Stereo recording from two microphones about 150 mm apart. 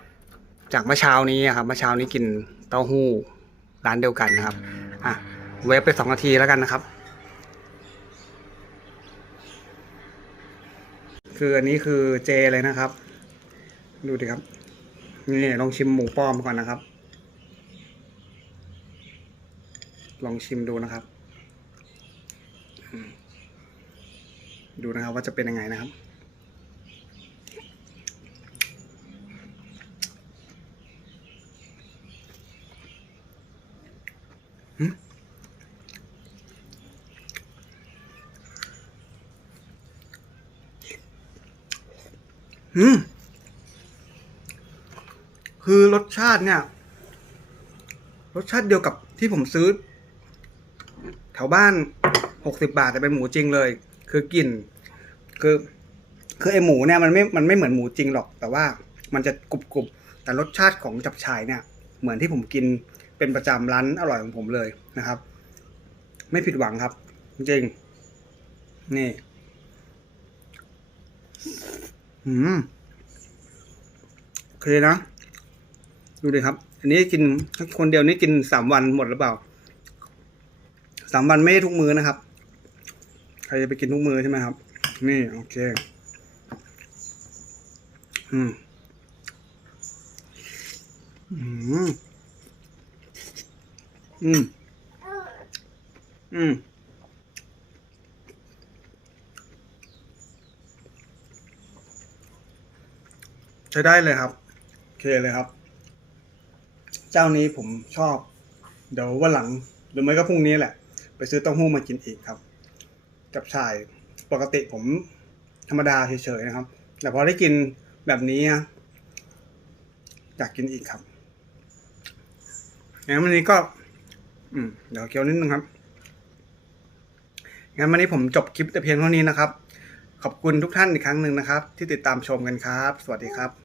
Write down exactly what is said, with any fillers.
จากเมื่อเช้านี้ครับเมื่อเช้านี้กินเต้าหู้ร้านเดียวกันนะครับอ่ะเวฟไปสองนาทีแล้วกันนะครับคืออันนี้คือเจเลยนะครับดูดิครับนี่ลองชิมหมูป้อมก่อนนะครับลองชิมดูนะครับดูนะครับว่าจะเป็นยังไงนะครับอืมคือรสชาติเนี่ยรสชาติเดียวกับที่ผมซื้อแถวบ้านหกสิบบาทแต่เป็นหมูจริงเลยคือกลิ่นคือคือไอหมูเนี่ยมันไม่มันไม่เหมือนหมูจริงหรอกแต่ว่ามันจะกรุบกรุบแต่รสชาติของจับฉ่ายเนี่ยเหมือนที่ผมกินเป็นประจำร้านอร่อยของผมเลยนะครับไม่ผิดหวังครับจริงนี่อืมโอเคนะดูดิครับอันนี้กินคนเดียวนี่กินสามวันหมดหรือเปล่าสามวันไม่ได้ทุกมื้อนะครับใครจะไปกินทุกมื้อใช่ไหมครับนี่โอเคอืมอืมอืมอืมใช้ได้เลยครับโอเคเลยครับเจ้านี้ผมชอบเดี๋ยววันหลังหรือไม่ก็พรุ่งนี้แหละไปซื้อเต้าหู้มากินอีกครับจับฉ่ายปกติผมธรรมดาเฉยๆนะครับแต่พอได้กินแบบนี้อยากกินอีกครับงั้นวันนี้ก็อืมเดี๋ยวเคี้ยวนิดนึงครับงั้นวันนี้ผมจบคลิปแต่เพียงเท่านี้นะครับขอบคุณทุกท่านอีกครั้งหนึ่งนะครับที่ติดตามชมกันครับสวัสดีครับ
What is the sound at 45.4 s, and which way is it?
Speech, centre (ahead or behind).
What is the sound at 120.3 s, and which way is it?
Speech, 30° right (ahead or behind).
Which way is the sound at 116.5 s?
35° right (ahead or behind).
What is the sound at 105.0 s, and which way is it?
Speech, 20° right (ahead or behind).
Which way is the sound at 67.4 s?
10° right (ahead or behind).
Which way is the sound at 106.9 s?
30° right (ahead or behind).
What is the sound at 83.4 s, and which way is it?
Speech, 15° right (ahead or behind).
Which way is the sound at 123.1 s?
5° right (ahead or behind).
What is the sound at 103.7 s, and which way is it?
Speech, 5° right (ahead or behind).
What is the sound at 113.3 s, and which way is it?
Speech, 25° right (ahead or behind).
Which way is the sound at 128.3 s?
5° right (ahead or behind).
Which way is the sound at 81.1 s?
10° right (ahead or behind).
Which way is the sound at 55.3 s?
10° right (ahead or behind).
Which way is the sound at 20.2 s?
15° right (ahead or behind).